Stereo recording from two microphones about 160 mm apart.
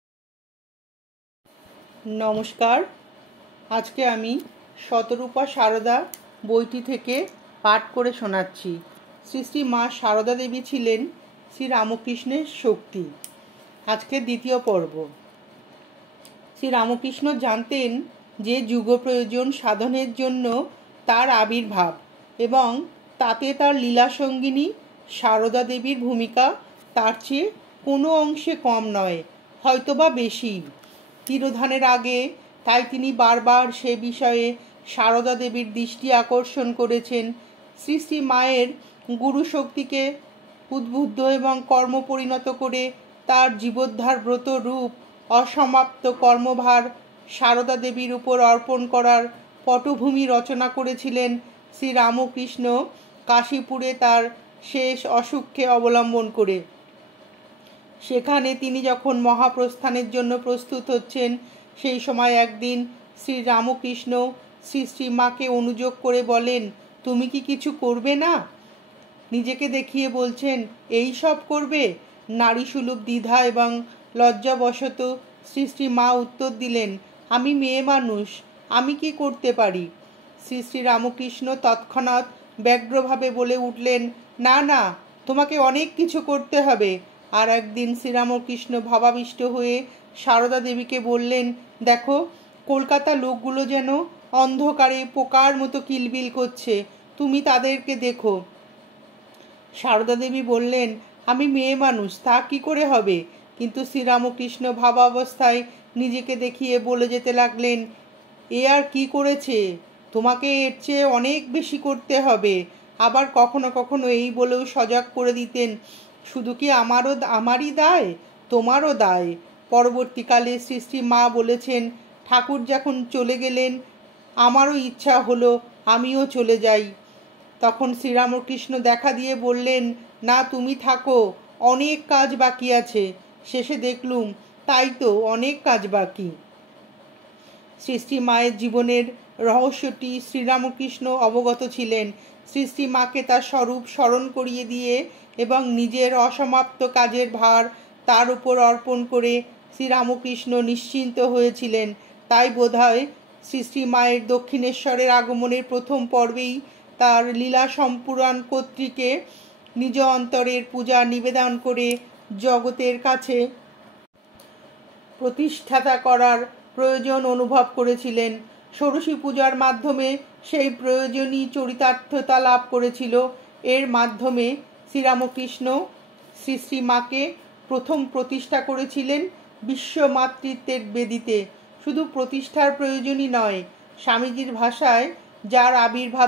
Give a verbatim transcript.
नमस्कार। आज के आमी शतरूपा शारदा बोईटी थेके पाठ करे शोनाচ্ছি। श्री श्री मा शारदा देवी छिलेन श्री रामकृष्णेर शक्ति। आज के द्वितीय पर्व। श्री रामकृष्ण जानतेन जे युग प्रयोजन साधनेर जन्य तार आविर्भाव एवं ताते तार लीला संगिनी शारदा देवीर भूमिका तार चेये कोनो अंशे कम नय, हयतोबा बेशी। तिरोधानेर आगे ताई तिनी बार बार से विषये शारदा देवीर दृष्टि आकर्षण करेছেন। श्री श्री मायेर गुरु शक्ति के उद्बुद्ध एवं कर्म परिणत करे तार जीवोद्धार व्रत रूप असमाप्त कर्मभार शारदा देवीर ऊपर अर्पण करार पटभूमि रचना करेছিলেন श्री रामकृष्ण काशीपुरे तार शेष असुखके अवलम्बन करे। सेखाने तिनी जखन महाप्रस्थानेर जन्य प्रस्तुत हच्छेन सेई समय एकदिन श्री रामकृष्ण श्री श्री माके अनुयोग करे बोलेन, तुमी कि किछु करबे ना? निजेके देखिए बोलछेन एई सब करबे? नारीसुलभ द्विधा एवं लज्जाबशत श्री श्री मा उत्तर दिलेन, आमी मेये मानुष, आमी कि करते पारी? श्री श्री रामकृष्ण तत्क्षणात् व्यग्रभावे बोले उठलेन, ना ना, तोमाके अनेक किछु करते हबे। और एकदिन श्री रामकृष्ण भावाविष्ट हुए शारदा देवी के बोलें, देखो कलकाता लोकगुलो जेन अंधकारे पोकार मतो किलबिल करछे, तुमी तादेरके देखो। शारदा देवी बोलें, आमी मेये मानुष, ता कि करे हबे? किन्तु श्री रामकृष्ण भावावस्थाय निजेके देखिए बोले जेते लागलेन, ए आर कि करेछे, तोमाके एर चेये अनेक बेशी करते हबे। आबार कखनो कखनो एई बोलेও सजाग करे दितेन, शुधु कि आमारो आमारी दाय, तोमारो दाय। परवर्तीकाले श्री श्री मा बोलेছেন, ठाकुर যখন चले गेलेन आमारो इच्छा हलो आमिও चले যাই। तखन श्री रामकृष्ण देखा दिए बोललेन, ना तुमी थाको, अनेक काज बाकी आछे। शेषे देखलुम ताई तो अनेक काज बाकी। श्री श्री मायेर जीवनेर रहस्यटी श्री रामकृष्ण अवगत छिलेन। श्री श्री माके तार स्वरूप स्मरण करिए दिए एवं निजेर असमाप्त काजेर भार तार ऊपर अर्पण करे श्री रामकृष्ण निश्चिंत हयेछिलेन। ताई बोधहय श्री श्री मायेर दक्षिणेश्वरेर आगमनेर प्रथम पर्वेई तार लीला सम्पूरण कর্তৃকে निज अंतरेर पूजा निवेदन करे जगतेर काछे प्रतिष्ठाता करार प्रयोजन अनुभव करेছিলেন। षोडशी पूजार माध्यमे सेई प्रयोजनई चरितार्थता लाभ करेছিল। एर माध्यमे श्री रामकृष्ण श्री श्री माके प्रथम प्रतिष्ठा करेছিলেন विश्व मातृत्वेर बेदीते। शुधु प्रतिष्ठार प्रयोजनই नय, स्वामीजीर भाषाय जार आविर्भाव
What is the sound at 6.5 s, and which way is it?
Speech, 30° right (ahead or behind).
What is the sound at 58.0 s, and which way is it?
A woman's voice, 40° right (ahead or behind).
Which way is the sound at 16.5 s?
40° right (ahead or behind).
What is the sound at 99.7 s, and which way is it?
A woman's voice, 40° right (ahead or behind).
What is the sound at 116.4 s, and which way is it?
A woman's voice, 45° right (ahead or behind).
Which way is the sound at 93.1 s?
40° right (ahead or behind).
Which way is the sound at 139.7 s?
45° right (ahead or behind).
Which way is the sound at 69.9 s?
40° right (ahead or behind).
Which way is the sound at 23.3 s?
40° right (ahead or behind).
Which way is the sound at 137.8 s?
45° right (ahead or behind).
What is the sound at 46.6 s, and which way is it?
A woman's voice, 40° right (ahead or behind).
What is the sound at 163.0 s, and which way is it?
Speech, 45° right (ahead or behind).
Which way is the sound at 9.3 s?
40° right (ahead or behind).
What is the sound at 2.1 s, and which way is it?
Speech, 40° right (ahead or behind).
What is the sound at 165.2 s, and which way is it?
Speech, 40° right (ahead or behind).